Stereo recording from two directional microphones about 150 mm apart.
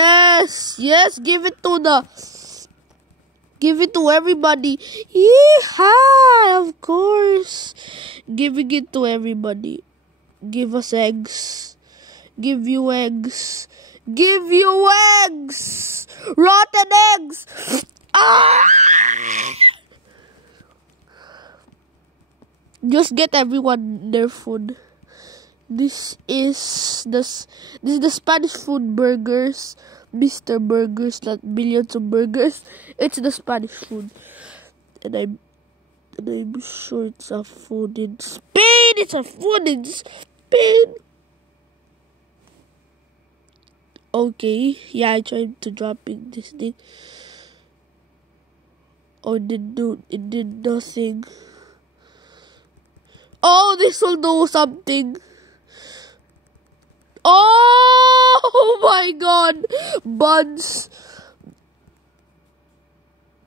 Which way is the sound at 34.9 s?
25° right (ahead or behind).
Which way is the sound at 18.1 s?
30° right (ahead or behind).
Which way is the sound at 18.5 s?
50° right (ahead or behind).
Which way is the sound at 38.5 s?
35° right (ahead or behind).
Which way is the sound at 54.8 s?
25° right (ahead or behind).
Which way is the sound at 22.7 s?
35° right (ahead or behind).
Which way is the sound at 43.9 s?
35° right (ahead or behind).